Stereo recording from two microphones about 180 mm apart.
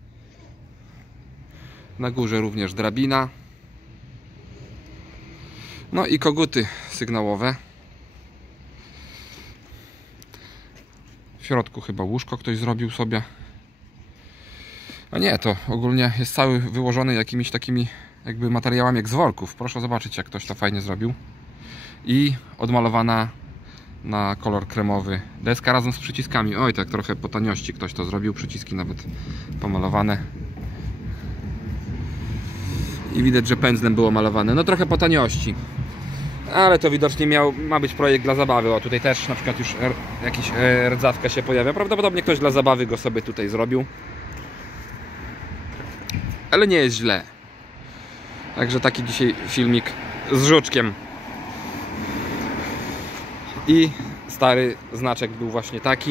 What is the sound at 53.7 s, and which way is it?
Speech, 5° right (ahead or behind).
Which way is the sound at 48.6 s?
Centre (ahead or behind).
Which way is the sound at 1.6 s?
10° right (ahead or behind).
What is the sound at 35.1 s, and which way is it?
Speech, 25° right (ahead or behind).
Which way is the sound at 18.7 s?
15° right (ahead or behind).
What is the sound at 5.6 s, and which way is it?
A man's voice, 10° right (ahead or behind).